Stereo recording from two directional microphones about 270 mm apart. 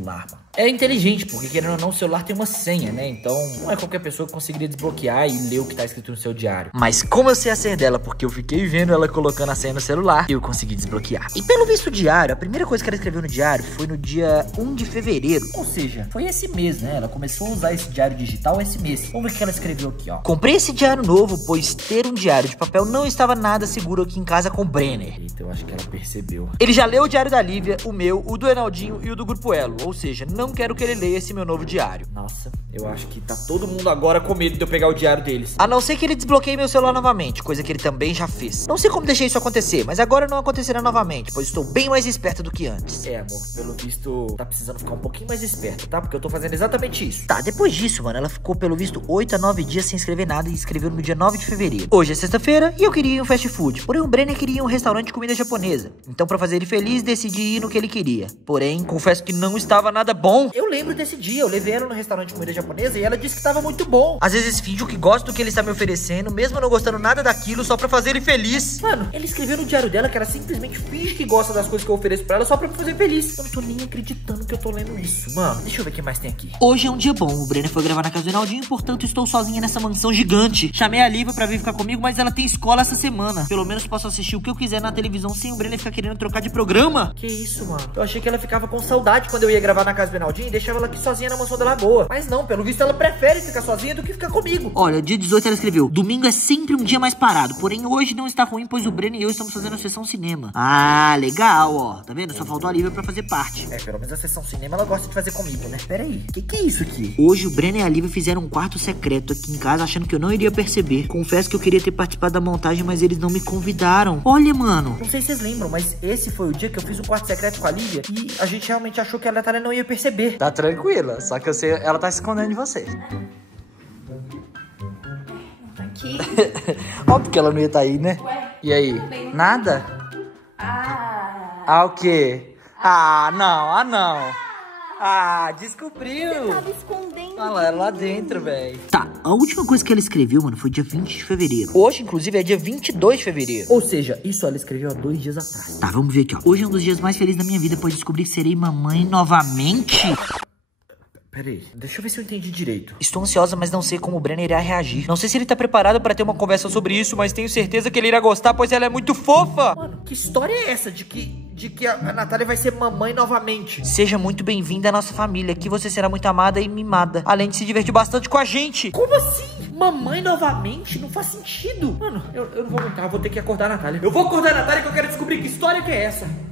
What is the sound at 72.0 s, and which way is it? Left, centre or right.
Speech, centre.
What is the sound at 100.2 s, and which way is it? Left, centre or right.
Speech, centre.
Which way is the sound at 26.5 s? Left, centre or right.
Centre.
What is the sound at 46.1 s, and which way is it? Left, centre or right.
Speech, centre.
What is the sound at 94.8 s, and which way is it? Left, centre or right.
Speech, centre.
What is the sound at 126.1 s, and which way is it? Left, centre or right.
Speech, centre.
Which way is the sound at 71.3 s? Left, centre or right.
Centre.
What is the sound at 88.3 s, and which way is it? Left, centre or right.
A woman's voice, centre.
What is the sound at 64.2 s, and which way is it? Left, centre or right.
Speech, centre.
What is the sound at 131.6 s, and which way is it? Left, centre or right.
Speech, centre.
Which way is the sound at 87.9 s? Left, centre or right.
Right.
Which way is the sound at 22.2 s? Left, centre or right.
Centre.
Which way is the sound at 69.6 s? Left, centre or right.
Centre.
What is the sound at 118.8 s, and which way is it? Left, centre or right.
Speech, centre.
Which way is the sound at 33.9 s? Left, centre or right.
Centre.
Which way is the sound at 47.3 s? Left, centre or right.
Centre.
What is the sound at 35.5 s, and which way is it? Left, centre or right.
Speech, centre.